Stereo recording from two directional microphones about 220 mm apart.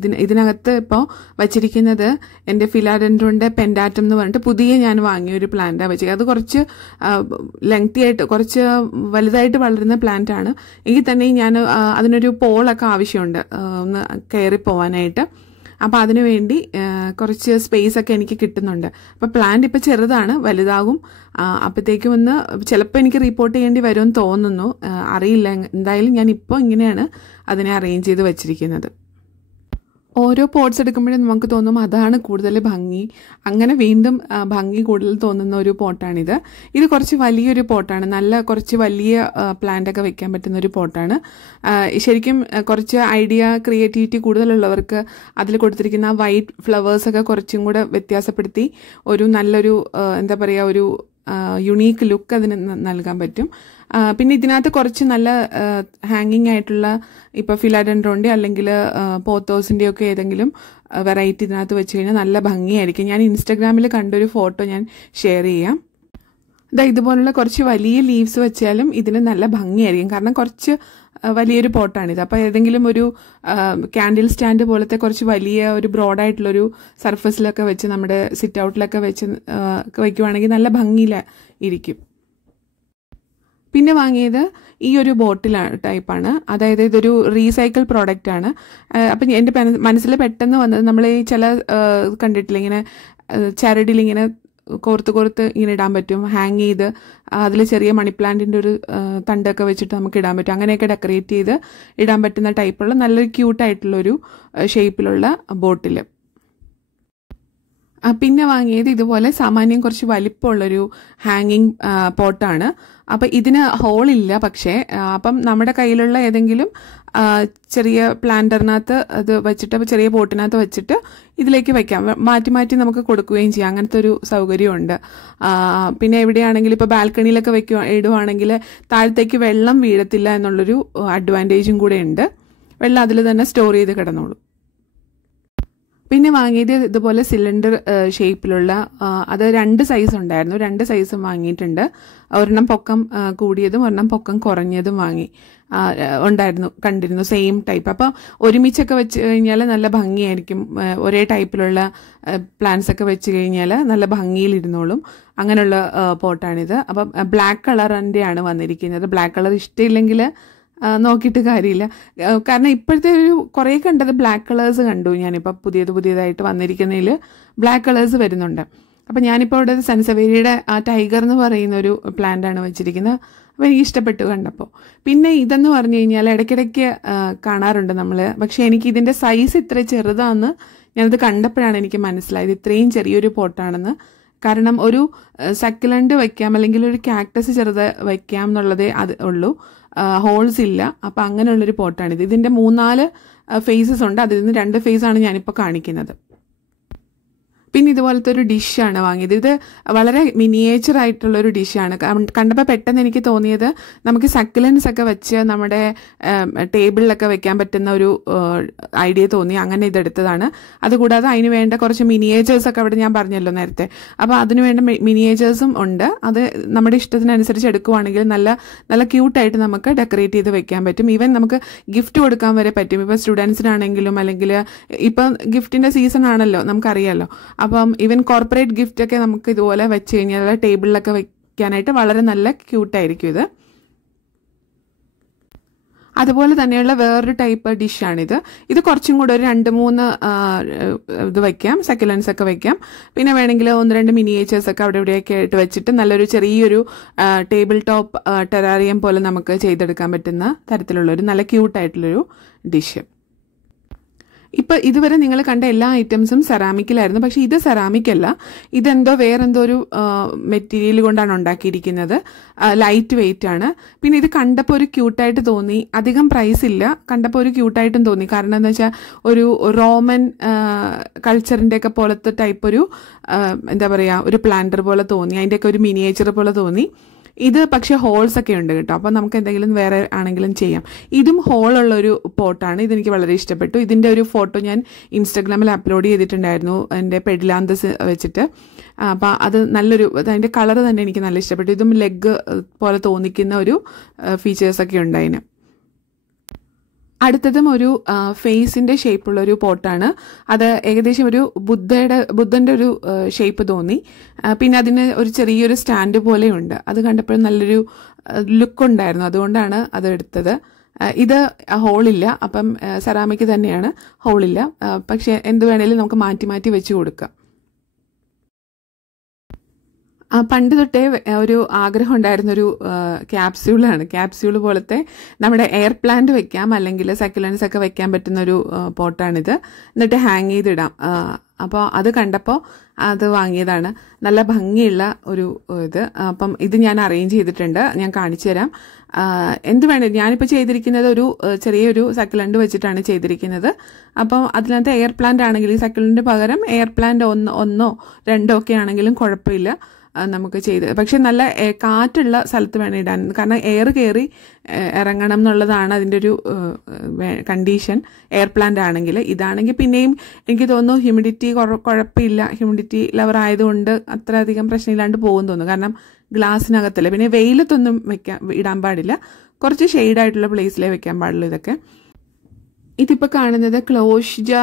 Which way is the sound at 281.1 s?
35° left (ahead or behind).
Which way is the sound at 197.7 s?
35° left (ahead or behind).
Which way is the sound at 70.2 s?
35° left (ahead or behind).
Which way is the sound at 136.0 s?
40° left (ahead or behind).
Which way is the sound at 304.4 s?
40° left (ahead or behind).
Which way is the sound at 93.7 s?
40° left (ahead or behind).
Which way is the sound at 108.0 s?
40° left (ahead or behind).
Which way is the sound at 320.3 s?
35° left (ahead or behind).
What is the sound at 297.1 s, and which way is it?
Speech, 40° left (ahead or behind).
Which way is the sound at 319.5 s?
Centre (ahead or behind).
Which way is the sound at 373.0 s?
35° left (ahead or behind).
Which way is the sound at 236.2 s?
40° left (ahead or behind).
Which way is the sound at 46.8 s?
35° left (ahead or behind).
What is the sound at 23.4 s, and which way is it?
Speech, 40° left (ahead or behind).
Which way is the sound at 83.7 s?
40° left (ahead or behind).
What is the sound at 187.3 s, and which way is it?
Speech, 35° left (ahead or behind).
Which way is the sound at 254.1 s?
35° left (ahead or behind).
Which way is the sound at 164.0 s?
35° left (ahead or behind).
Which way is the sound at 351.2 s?
35° left (ahead or behind).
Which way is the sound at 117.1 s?
40° left (ahead or behind).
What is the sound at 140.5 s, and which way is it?
A woman's voice, 35° left (ahead or behind).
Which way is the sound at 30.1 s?
40° left (ahead or behind).